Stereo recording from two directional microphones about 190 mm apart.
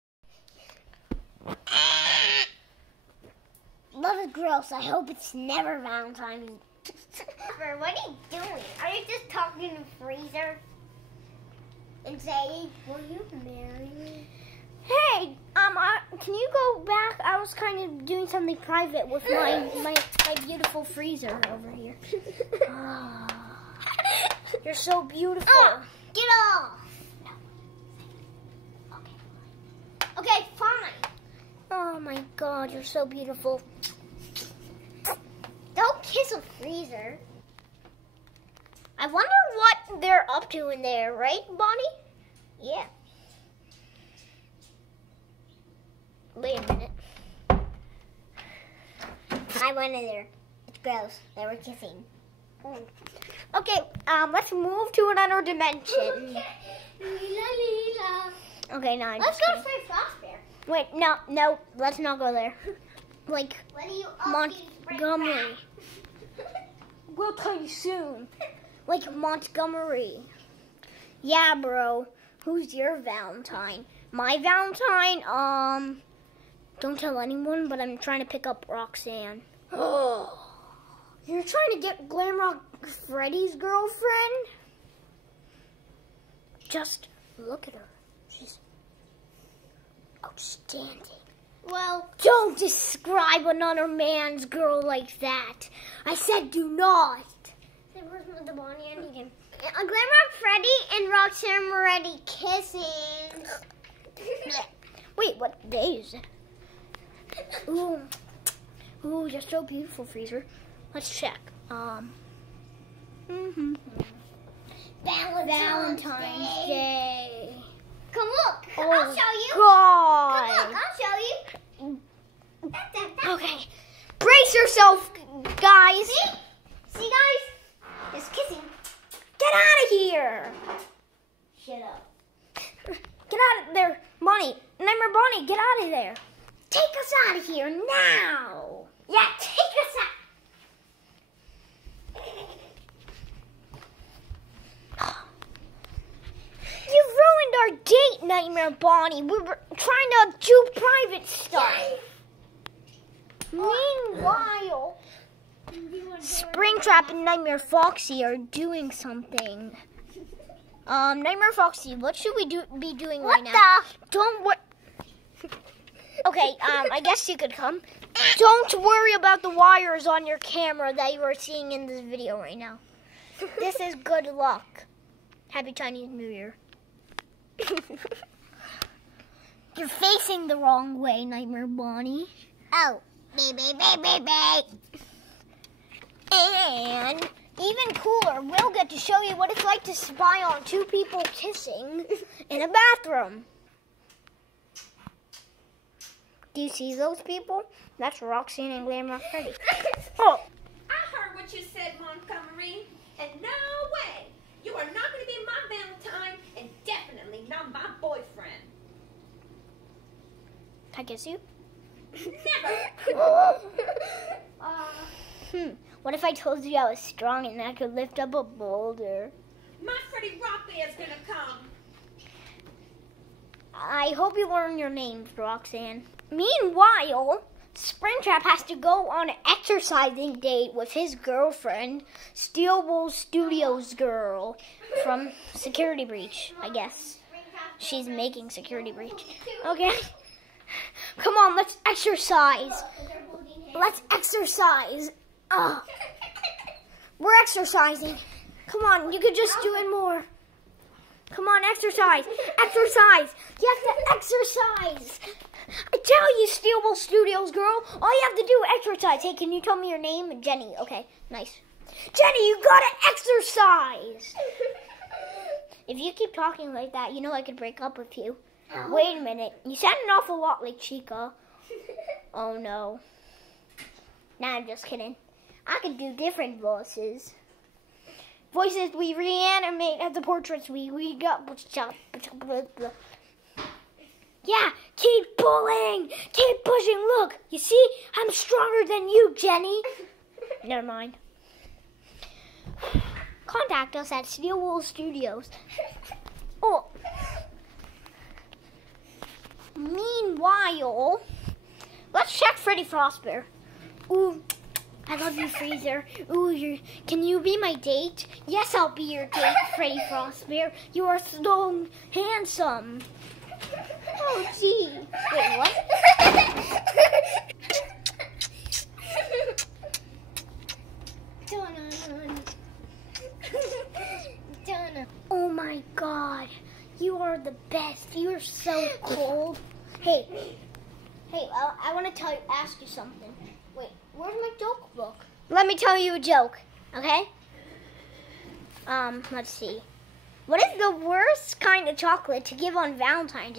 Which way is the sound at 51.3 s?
20° right (ahead or behind).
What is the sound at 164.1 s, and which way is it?
Speech, 5° right (ahead or behind).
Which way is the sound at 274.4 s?
10° left (ahead or behind).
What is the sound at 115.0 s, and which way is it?
Child singing, 25° left (ahead or behind).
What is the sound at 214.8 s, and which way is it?
Speech, 5° right (ahead or behind).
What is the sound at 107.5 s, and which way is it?
Speech, 20° left (ahead or behind).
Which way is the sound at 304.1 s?
5° left (ahead or behind).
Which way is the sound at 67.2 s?
35° left (ahead or behind).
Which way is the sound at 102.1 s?
20° left (ahead or behind).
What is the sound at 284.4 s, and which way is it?
A child's voice, 5° left (ahead or behind).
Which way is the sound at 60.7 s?
10° left (ahead or behind).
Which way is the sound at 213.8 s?
20° left (ahead or behind).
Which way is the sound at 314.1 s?
15° left (ahead or behind).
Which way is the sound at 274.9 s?
10° left (ahead or behind).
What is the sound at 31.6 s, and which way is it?
A child's voice, 10° left (ahead or behind).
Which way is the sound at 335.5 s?
5° left (ahead or behind).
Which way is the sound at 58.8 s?
10° left (ahead or behind).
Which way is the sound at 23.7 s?
30° left (ahead or behind).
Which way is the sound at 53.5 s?
10° right (ahead or behind).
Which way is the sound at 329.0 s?
20° left (ahead or behind).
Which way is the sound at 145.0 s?
5° left (ahead or behind).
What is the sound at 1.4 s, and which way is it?
Pig, 30° right (ahead or behind).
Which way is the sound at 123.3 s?
Centre (ahead or behind).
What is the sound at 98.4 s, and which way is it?
A child's voice, 20° left (ahead or behind).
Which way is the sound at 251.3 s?
10° left (ahead or behind).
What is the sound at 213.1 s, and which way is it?
Laughter, centre (ahead or behind).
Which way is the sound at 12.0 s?
15° right (ahead or behind).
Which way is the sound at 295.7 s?
25° left (ahead or behind).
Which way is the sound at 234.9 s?
5° right (ahead or behind).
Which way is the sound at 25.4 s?
35° left (ahead or behind).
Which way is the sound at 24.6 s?
10° left (ahead or behind).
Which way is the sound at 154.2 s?
10° left (ahead or behind).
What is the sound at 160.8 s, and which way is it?
Speech, 5° left (ahead or behind).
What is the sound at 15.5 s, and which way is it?
A child's voice, 10° left (ahead or behind).